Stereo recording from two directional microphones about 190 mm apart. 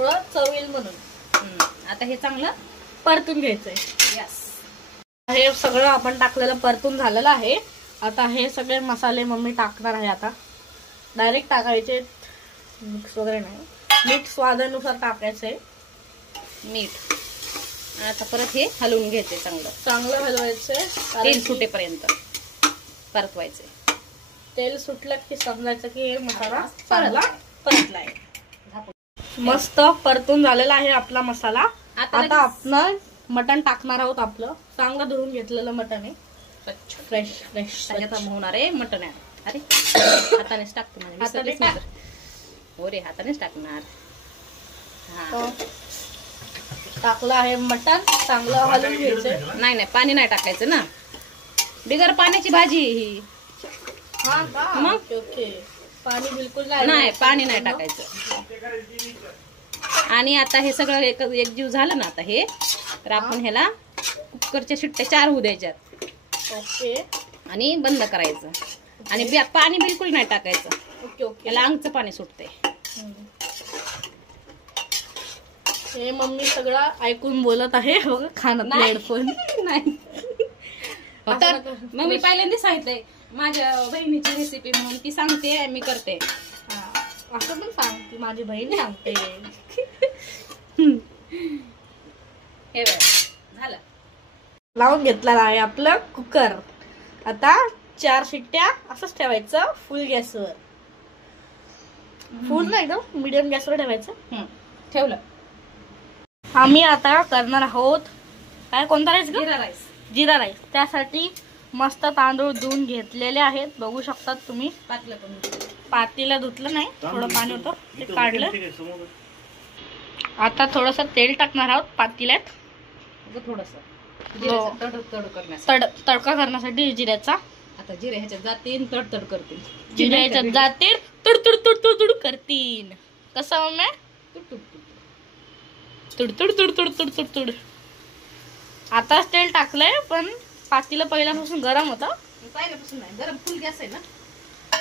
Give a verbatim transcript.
चव येईल म्हणून आता हे चांगलं परतून घ्यायचंय. यस, हे सगळं आपण टाकलेलं परतून झालेलं आहे. आता हे सगळे मसाले मम्मी टाकणार आहे. आता डायरेक्ट टाकायचे, मिक्स वगैरे नाही. मीठ स्वादानुसार टाकायचंय, मीठ. आता परत हे हलवून घ्यायचे, चांगलं चांगलं हलवायचंय, तेल सुटेपर्यंत परतवायचे. तेल सुटलं की समजायचं की हे मसाला चांगला परतलाय. मस्त परतून झालेला आहे आपला मसाला. आता आपण मटण टाकणार आहोत. आपलं चांगलं धुवून घेतलेलं मटण आहे, फ्रेश फ्रेश होणार आहे मटण आहे. अरे हातानेच टाकतो, माझ्या हो रे, हातानेच टाकणार. हा, टाकलं आहे मटण, चांगलं हलवून घ्यायचं. नाही नाही, पाणी नाही टाकायचं ना, बिगर पाण्याची भाजी ही. हा मग ओके, पाणी बिलकुल नाही, पाणी नाही टाकायचं. आणि आता हे सगळं एक एकजीव झालं ना, आता हे तर आपण ह्याला कुकरच्या शिट्ट्या चार होऊ द्यायच्यात. ओके, आणि बंद करायचं. आणि पाणी बिलकुल नाही टाकायचं. ओके ओके, याला अंगचं पाणी सुटतंय. हे मम्मी सगळं ऐकून बोलत आहे बघा, खाण्यात हेडफोन नाही. मग मी पहिल्यांदा सांगितलंय माझ्या बहिणीची रेसिपी म्हणून, ती सांगते मी करते. असं पण सांगते, माझी बहीण सांगते. हे झालं, लावून घेतलेलं आहे आपलं कुकर. आता चार शिट्ट्या असंच ठेवायचं फुल गॅसवर. फुल नाही एकदम मीडियम गॅसवर ठेवायचं. ठेवलं. आम्ही आता करणार आहोत काय, कोणता राईस? जिरा राईस. जिरा राईस. त्यासाठी मस्त तांदूळ धुवून घेतलेले आहेत, बघू शकतात तुम्ही. पातलं पण पातीला धुतलं नाही, थोडं पाणी होतं ते काढलं. आता थोडस तेल टाकणार आहोत पातील्यात, थोडस तडका करण्यासाठी जिऱ्याचा. आता जिरे ह्याच्यात जातील, तडतड करतील. जिरे ह्याच्यात जातील, तुडतुड तुडतुड तुड करतील. कसं मम्मी? तुडतुड तुडतुड तुडतुड तुडतुड तुड. आताच तेल टाकलंय, पण पातीला पहिल्यापासून गरम होतं. पहिल्यापासून नाही, गरम फुल गॅस आहे ना.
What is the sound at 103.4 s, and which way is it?
A woman's voice, 10° right (ahead or behind).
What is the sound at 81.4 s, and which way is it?
Speech, 50° right (ahead or behind).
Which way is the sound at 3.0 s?
10° right (ahead or behind).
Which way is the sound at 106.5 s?
5° left (ahead or behind).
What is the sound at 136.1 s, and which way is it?
Speech, 5° left (ahead or behind).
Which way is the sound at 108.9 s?
10° left (ahead or behind).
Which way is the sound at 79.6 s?
50° right (ahead or behind).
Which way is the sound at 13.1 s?
10° right (ahead or behind).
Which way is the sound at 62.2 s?
45° right (ahead or behind).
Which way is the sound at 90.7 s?
60° right (ahead or behind).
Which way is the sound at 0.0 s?
30° right (ahead or behind).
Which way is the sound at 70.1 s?
50° right (ahead or behind).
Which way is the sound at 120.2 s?
Centre (ahead or behind).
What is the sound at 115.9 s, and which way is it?
A woman's voice, centre (ahead or behind).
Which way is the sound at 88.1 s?
35° right (ahead or behind).